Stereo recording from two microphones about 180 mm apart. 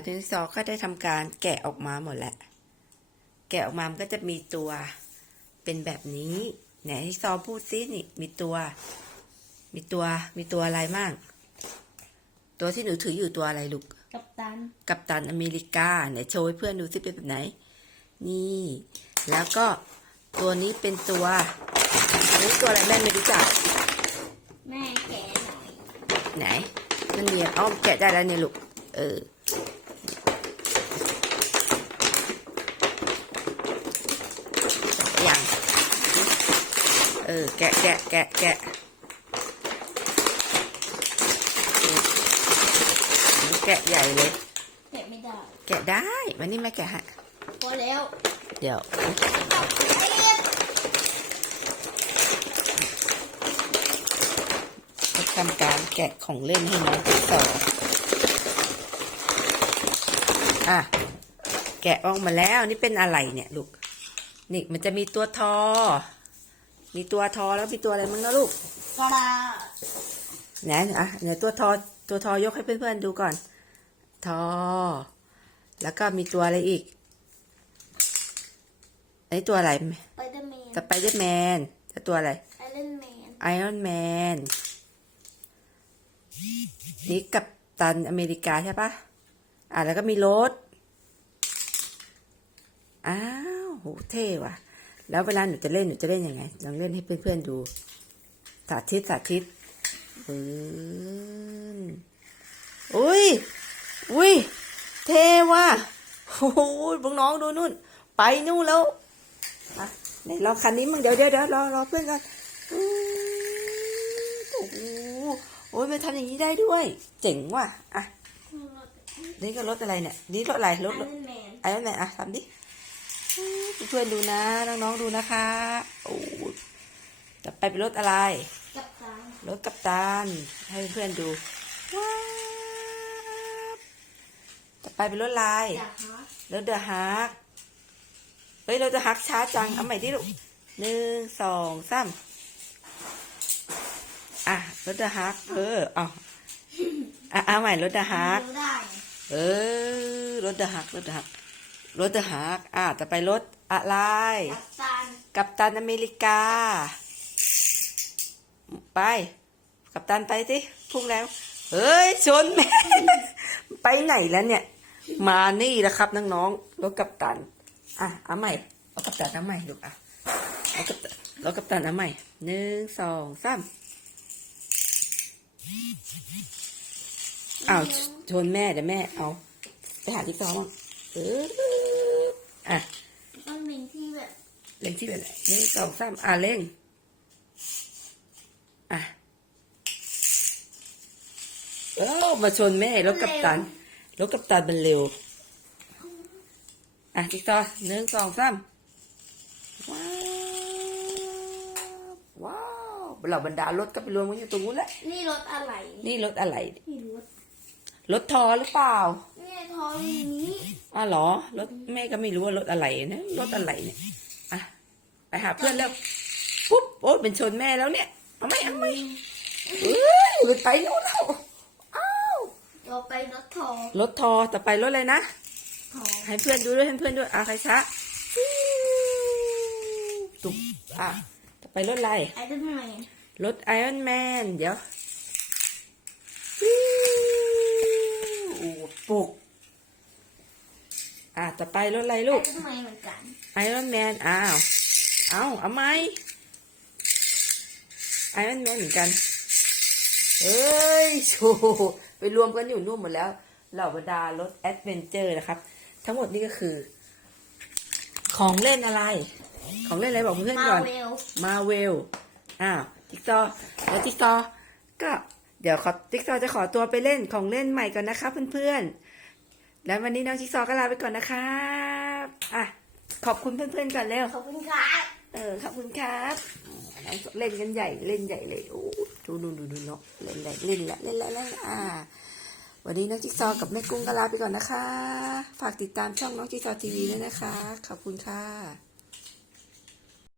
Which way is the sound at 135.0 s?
15° right (ahead or behind).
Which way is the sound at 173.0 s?
20° right (ahead or behind).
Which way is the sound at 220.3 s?
20° right (ahead or behind).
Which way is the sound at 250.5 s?
20° right (ahead or behind).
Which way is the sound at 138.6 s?
10° right (ahead or behind).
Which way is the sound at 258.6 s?
25° right (ahead or behind).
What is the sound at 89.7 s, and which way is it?
Speech, 5° right (ahead or behind).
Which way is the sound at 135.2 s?
Centre (ahead or behind).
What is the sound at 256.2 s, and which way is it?
Speech, 15° right (ahead or behind).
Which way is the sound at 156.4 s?
Centre (ahead or behind).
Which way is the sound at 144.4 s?
Centre (ahead or behind).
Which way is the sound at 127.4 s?
15° right (ahead or behind).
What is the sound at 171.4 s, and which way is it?
Speech, 25° right (ahead or behind).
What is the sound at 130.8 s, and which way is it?
Speech, centre (ahead or behind).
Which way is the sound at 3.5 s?
10° right (ahead or behind).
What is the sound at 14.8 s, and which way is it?
Speech, 25° right (ahead or behind).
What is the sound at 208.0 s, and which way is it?
Speech, 35° right (ahead or behind).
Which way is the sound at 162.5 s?
15° right (ahead or behind).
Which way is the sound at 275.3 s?
Centre (ahead or behind).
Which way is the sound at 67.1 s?
10° right (ahead or behind).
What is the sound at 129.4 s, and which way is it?
A woman's voice, 15° right (ahead or behind).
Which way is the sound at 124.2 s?
10° right (ahead or behind).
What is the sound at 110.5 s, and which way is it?
Speech, 15° right (ahead or behind).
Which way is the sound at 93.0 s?
10° right (ahead or behind).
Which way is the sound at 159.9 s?
5° right (ahead or behind).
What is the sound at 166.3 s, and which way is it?
Speech, 20° right (ahead or behind).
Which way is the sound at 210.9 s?
30° right (ahead or behind).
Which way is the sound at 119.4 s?
15° right (ahead or behind).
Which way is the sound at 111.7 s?
20° right (ahead or behind).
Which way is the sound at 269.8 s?
Centre (ahead or behind).